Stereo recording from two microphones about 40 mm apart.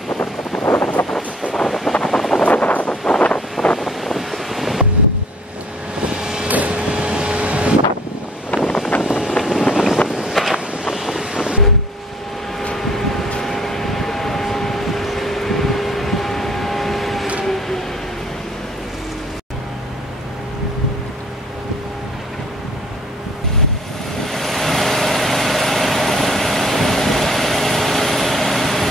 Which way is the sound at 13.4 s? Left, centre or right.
Centre.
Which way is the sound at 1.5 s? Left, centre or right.
Centre.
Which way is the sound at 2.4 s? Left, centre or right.
Left.